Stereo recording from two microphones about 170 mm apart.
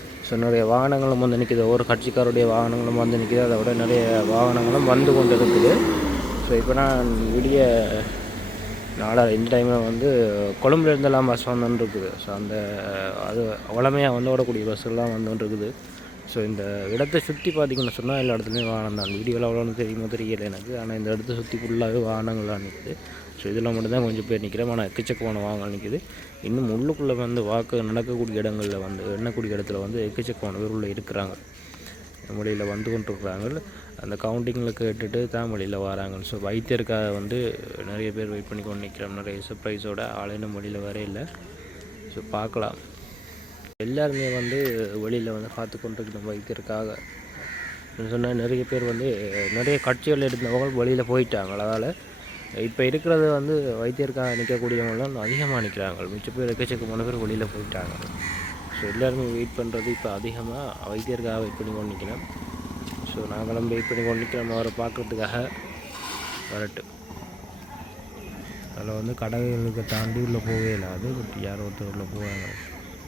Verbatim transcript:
So நிறைய வாகனங்களும் வந்து நிற்கிது, ஒவ்வொரு கட்சிக்காருடைய வாகனங்களும் வந்து நிற்கிது, அதை விட நிறைய வாகனங்களும் வந்து கொண்டு இருக்குது. ஸோ இப்போ நான் விடிய நாளாக இந்த டைமில் வந்து கொழும்புலேருந்தெல்லாம் பஸ் வந்துன்னு இருக்குது. ஸோ அந்த அது வளமையாக வந்து ஓடக்கூடிய பஸ்ஸெல்லாம் வந்துன்னு இருக்குது. ஸோ இந்த இடத்தை சுற்றி பார்த்திங்கன்னு சொன்னால் எல்லா இடத்துலையும் வாகனம் தான். வீடியோவில் அவ்வளோன்னு தெரியுமோ தெரியலை எனக்கு, ஆனால் இந்த இடத்த சுற்றி ஃபுல்லாகவே வாகனங்கள்லாம் நிற்குது. ஸோ இதில் மட்டும்தான் கொஞ்சம் பேர் நிற்கிறேன், ஆனால் எக்கச்சக்கமான வாகனம் நிற்குது. இன்னும் உள்ளுக்குள்ளே வந்து வாக்கு நடக்கக்கூடிய இடங்களில் வந்து எண்ணக்கூடிய இடத்துல வந்து எக்கச்சக்கமான பேர் உள்ளே இருக்கிறாங்க, மொழியில் வந்து கொண்டிருக்கிறாங்க. அந்த கவுண்டிங்கில் கேட்டுட்டு தான் மொழியில் வராங்க. ஸோ வைத்தியருக்காக வந்து நிறைய பேர் வெயிட் பண்ணி கொண்டு நிற்கிறோம், நிறைய சர்ப்ரைஸோட ஆளுநர் மொழியில் வர இல்லை. ஸோ பார்க்கலாம், எல்லாருமே வந்து வெளியில் வந்து பார்த்து கொண்டிருக்கணும் வைத்தியருக்காக. சொன்னால் நிறைய பேர் வந்து நிறைய கட்சிகள் இருந்தவங்க வெளியில் போயிட்டாங்க. அதனால் இப்போ இருக்கிறது வந்து வைத்தியருக்காக நிற்கக்கூடியவங்களாம் அதிகமாக நிற்கிறாங்க, மிச்ச பேர் எக்கச்சக்கமான பேர் வெளியில் போயிட்டாங்க. ஸோ எல்லோருமே வெயிட் பண்ணுறது இப்போ அதிகமாக வைத்தியருக்காக வெயிட் பண்ணி கொண்டு நிற்கிறோம். ஸோ நாங்களும் வெயிட் பண்ணி கொண்டு நிற்கிறோம் அவரை பார்க்குறதுக்காக. வரட்டு அதில் வந்து கடவுளுக்கு தாண்டி உள்ளே போகவே இல்லாது, பட் யாரோ ஒருத்தர் உள்ளே போவாங்க.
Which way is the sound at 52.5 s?
10° left (ahead or behind).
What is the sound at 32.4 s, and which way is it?
Speech, 15° left (ahead or behind).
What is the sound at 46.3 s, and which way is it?
Speech, 20° left (ahead or behind).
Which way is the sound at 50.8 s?
20° left (ahead or behind).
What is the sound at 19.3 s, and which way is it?
Speech, centre (ahead or behind).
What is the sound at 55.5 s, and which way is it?
Speech, 10° left (ahead or behind).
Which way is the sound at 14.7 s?
20° left (ahead or behind).